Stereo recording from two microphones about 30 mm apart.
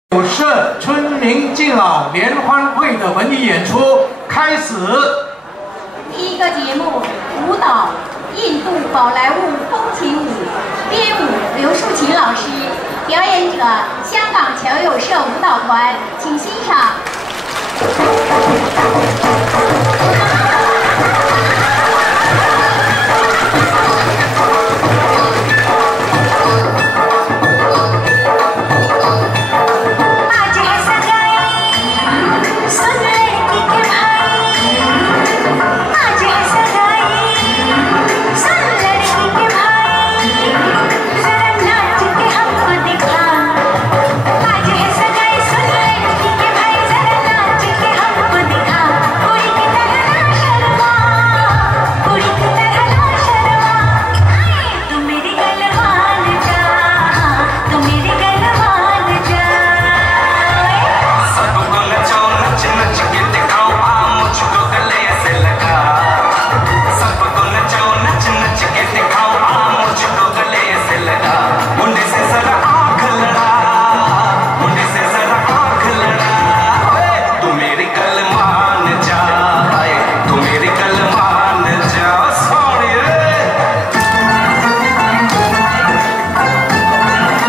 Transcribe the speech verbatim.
有社村民敬老联欢会的文艺演出开始。第一个节目舞蹈印度宝莱坞风情舞，编舞刘树琴老师，表演者香港侨友社舞蹈团，请欣赏。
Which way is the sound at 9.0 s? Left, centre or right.
Centre.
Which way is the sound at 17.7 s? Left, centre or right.
Centre.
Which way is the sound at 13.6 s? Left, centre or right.
Centre.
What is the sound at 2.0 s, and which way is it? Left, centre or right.
Speech, centre.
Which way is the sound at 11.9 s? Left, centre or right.
Left.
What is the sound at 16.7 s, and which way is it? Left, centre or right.
Speech, left.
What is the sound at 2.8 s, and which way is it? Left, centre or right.
Speech, left.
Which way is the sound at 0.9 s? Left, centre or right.
Left.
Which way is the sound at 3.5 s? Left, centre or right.
Centre.